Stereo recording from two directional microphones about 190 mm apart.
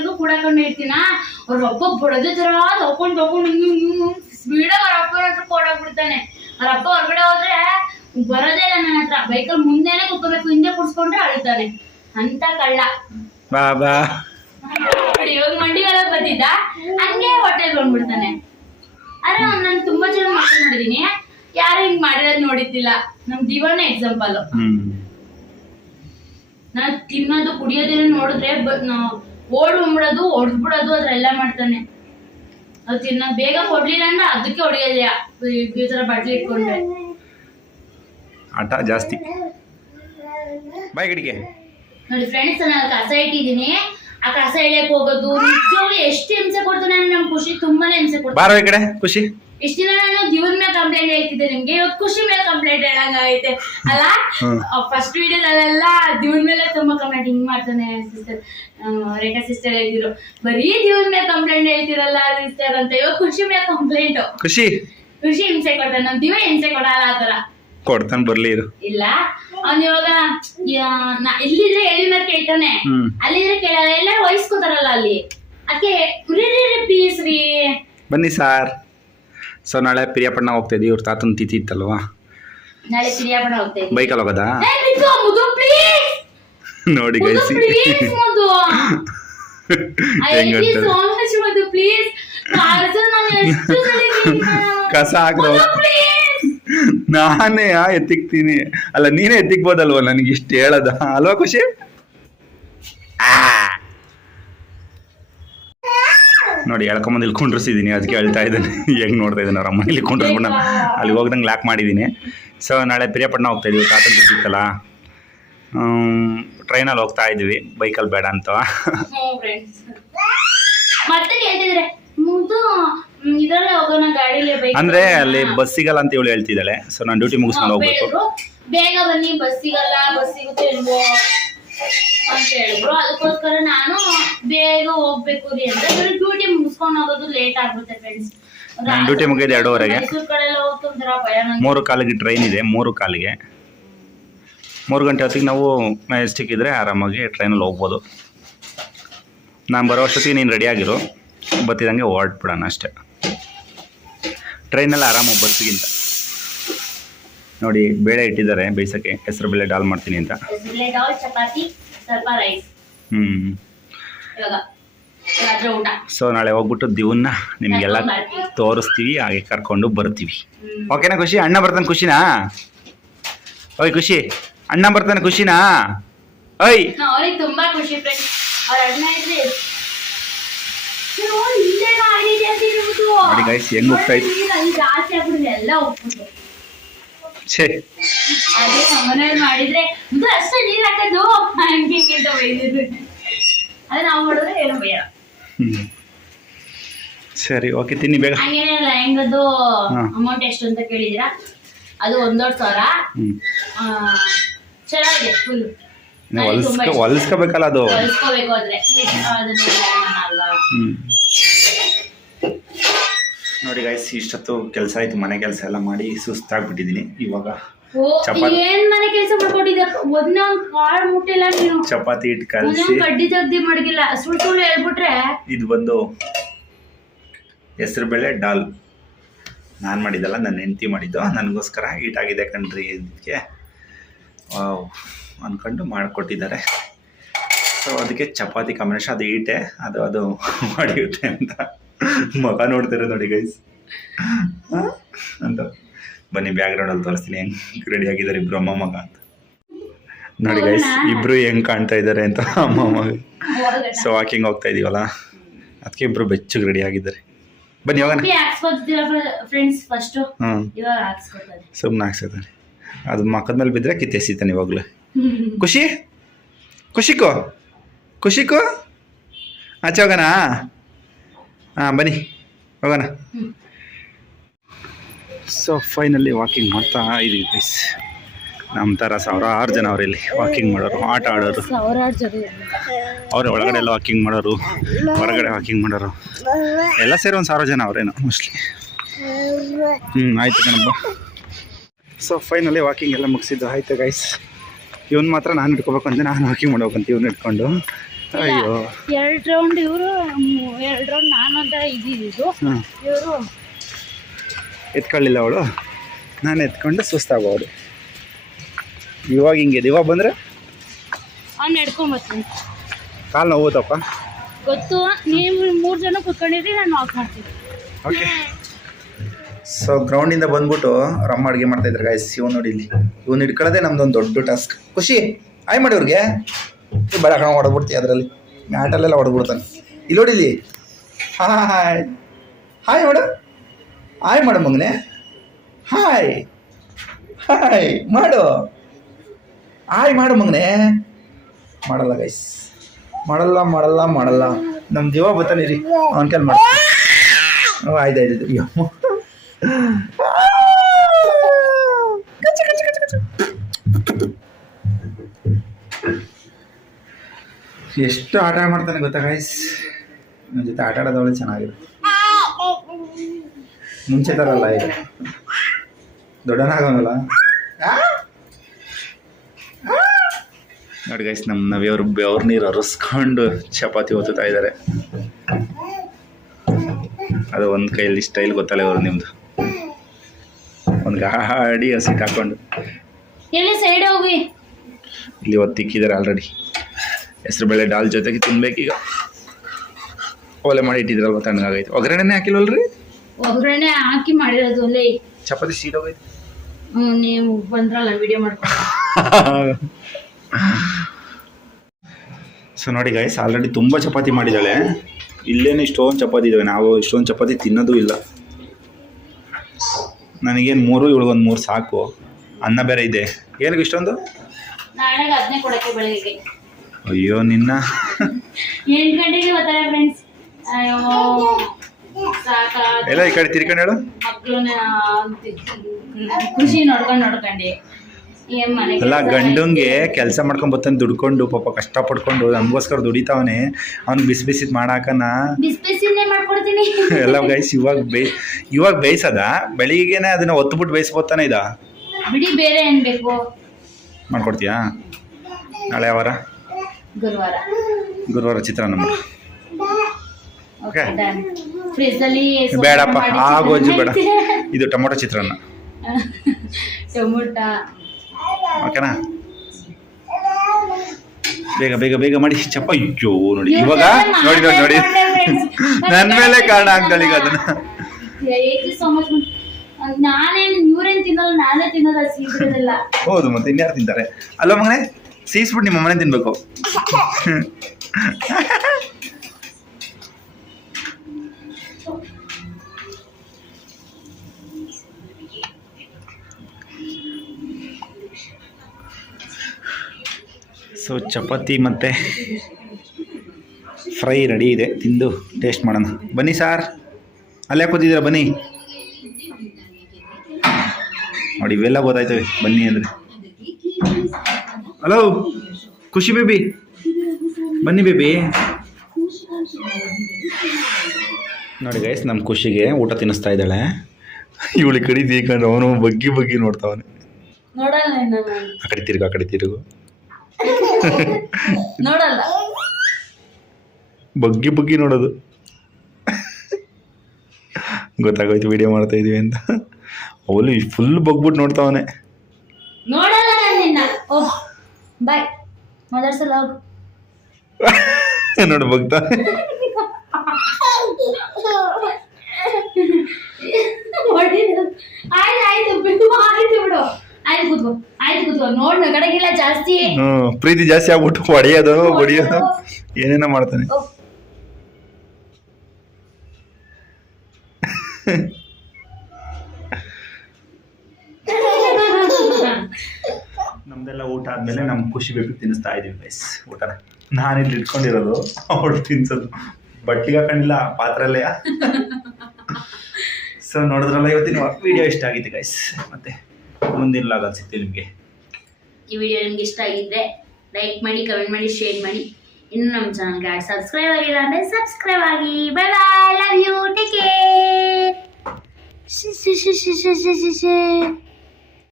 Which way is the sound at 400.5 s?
5° right (ahead or behind).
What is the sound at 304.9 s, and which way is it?
Speech, 10° left (ahead or behind).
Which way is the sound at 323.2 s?
25° right (ahead or behind).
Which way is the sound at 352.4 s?
30° right (ahead or behind).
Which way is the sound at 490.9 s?
5° right (ahead or behind).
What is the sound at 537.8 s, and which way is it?
Speech, 10° right (ahead or behind).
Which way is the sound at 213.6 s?
5° right (ahead or behind).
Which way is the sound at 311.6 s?
45° right (ahead or behind).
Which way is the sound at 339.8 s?
25° right (ahead or behind).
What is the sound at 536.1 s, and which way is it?
A woman's voice, 60° right (ahead or behind).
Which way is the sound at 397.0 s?
55° left (ahead or behind).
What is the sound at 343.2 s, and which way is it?
A man's voice, 20° right (ahead or behind).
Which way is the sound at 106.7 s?
Centre (ahead or behind).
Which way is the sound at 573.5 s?
10° left (ahead or behind).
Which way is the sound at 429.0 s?
5° right (ahead or behind).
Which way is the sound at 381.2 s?
Centre (ahead or behind).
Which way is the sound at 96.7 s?
10° left (ahead or behind).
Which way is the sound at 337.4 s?
25° right (ahead or behind).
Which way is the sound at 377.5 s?
Centre (ahead or behind).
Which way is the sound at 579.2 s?
15° right (ahead or behind).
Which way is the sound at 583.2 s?
10° right (ahead or behind).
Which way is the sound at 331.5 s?
15° right (ahead or behind).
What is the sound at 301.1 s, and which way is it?
Speech, 25° right (ahead or behind).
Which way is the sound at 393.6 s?
55° left (ahead or behind).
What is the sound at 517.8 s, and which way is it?
A woman's voice, 25° right (ahead or behind).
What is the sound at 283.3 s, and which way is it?
Speech, 5° left (ahead or behind).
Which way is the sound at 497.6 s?
Centre (ahead or behind).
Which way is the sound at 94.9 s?
10° left (ahead or behind).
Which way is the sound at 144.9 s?
5° right (ahead or behind).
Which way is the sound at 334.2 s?
25° right (ahead or behind).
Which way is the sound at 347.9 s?
20° right (ahead or behind).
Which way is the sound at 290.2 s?
25° right (ahead or behind).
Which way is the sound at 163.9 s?
10° right (ahead or behind).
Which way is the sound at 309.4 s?
Centre (ahead or behind).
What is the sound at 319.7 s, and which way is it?
Speech, 20° right (ahead or behind).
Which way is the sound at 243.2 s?
15° left (ahead or behind).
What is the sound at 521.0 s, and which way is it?
Speech, 5° right (ahead or behind).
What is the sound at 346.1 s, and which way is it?
Crying, 15° right (ahead or behind).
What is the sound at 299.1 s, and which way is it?
Speech, 25° right (ahead or behind).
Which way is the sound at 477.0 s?
5° right (ahead or behind).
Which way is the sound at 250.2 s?
5° right (ahead or behind).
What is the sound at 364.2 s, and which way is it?
Speech, 20° right (ahead or behind).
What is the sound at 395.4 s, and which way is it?
Speech, centre (ahead or behind).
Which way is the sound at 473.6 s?
5° left (ahead or behind).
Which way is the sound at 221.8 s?
5° right (ahead or behind).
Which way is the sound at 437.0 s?
10° right (ahead or behind).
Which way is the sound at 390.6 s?
5° left (ahead or behind).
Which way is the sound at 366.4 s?
15° right (ahead or behind).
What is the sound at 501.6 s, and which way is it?
A man's voice, centre (ahead or behind).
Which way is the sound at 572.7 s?
10° left (ahead or behind).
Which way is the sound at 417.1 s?
Centre (ahead or behind).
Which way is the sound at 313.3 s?
15° left (ahead or behind).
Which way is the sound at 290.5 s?
50° right (ahead or behind).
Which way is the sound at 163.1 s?
Centre (ahead or behind).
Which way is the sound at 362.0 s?
5° left (ahead or behind).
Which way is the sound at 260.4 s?
10° right (ahead or behind).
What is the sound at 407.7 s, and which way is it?
Speech, 10° right (ahead or behind).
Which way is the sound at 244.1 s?
10° left (ahead or behind).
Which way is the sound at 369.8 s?
20° right (ahead or behind).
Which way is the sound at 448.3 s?
15° right (ahead or behind).